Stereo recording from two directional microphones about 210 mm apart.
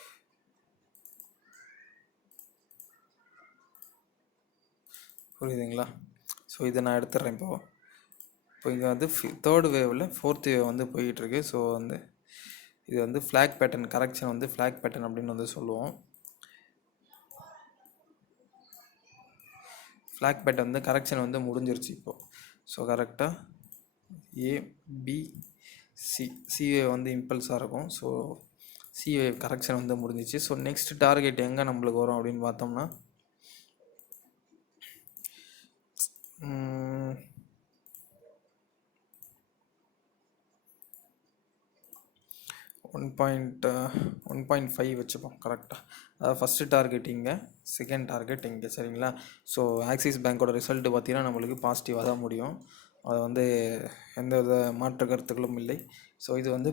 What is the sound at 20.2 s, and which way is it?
Speech, 50° left (ahead or behind).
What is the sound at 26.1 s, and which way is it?
Speech, 50° left (ahead or behind).